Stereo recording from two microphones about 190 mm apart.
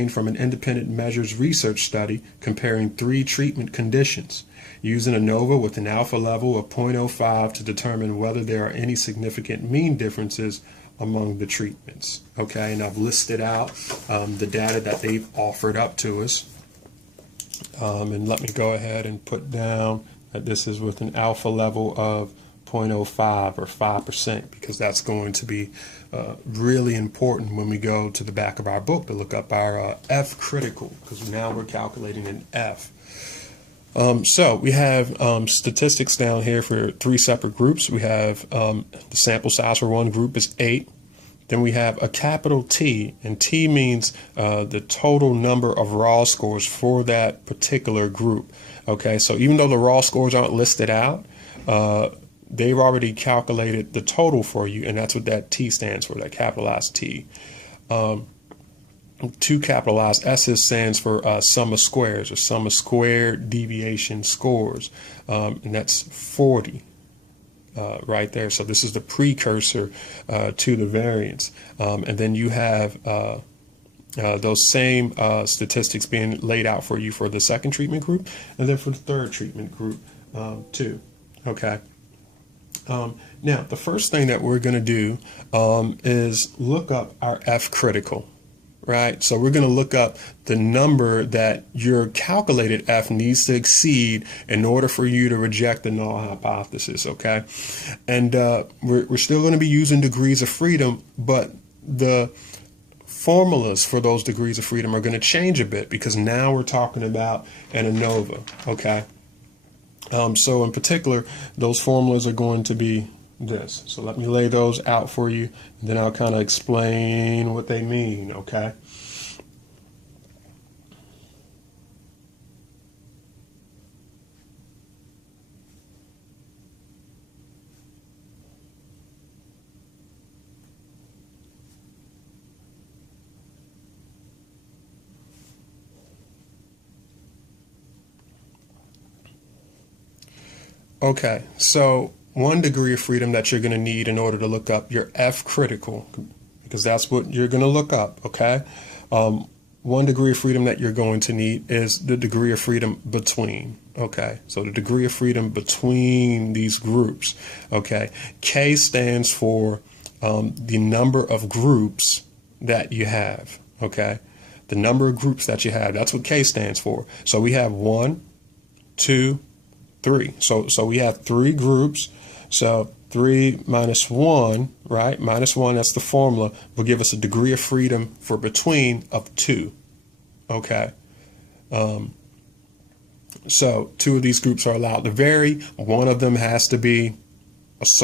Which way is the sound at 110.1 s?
45° left (ahead or behind).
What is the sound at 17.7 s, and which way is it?
Speech, 40° left (ahead or behind).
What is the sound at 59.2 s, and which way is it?
Speech, 45° left (ahead or behind).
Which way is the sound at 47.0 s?
45° left (ahead or behind).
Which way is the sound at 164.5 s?
45° left (ahead or behind).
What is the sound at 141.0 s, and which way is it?
Speech, 50° left (ahead or behind).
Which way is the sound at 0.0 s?
50° left (ahead or behind).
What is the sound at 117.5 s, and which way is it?
Speech, 25° left (ahead or behind).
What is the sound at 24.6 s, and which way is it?
Speech, 50° left (ahead or behind).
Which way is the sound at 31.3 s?
35° left (ahead or behind).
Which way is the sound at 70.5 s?
45° left (ahead or behind).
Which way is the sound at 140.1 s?
50° left (ahead or behind).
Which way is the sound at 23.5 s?
35° left (ahead or behind).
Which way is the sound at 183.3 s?
50° left (ahead or behind).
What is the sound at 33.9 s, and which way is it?
Speech, 50° left (ahead or behind).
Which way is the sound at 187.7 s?
55° left (ahead or behind).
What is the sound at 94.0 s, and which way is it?
Speech, 50° left (ahead or behind).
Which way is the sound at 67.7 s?
45° left (ahead or behind).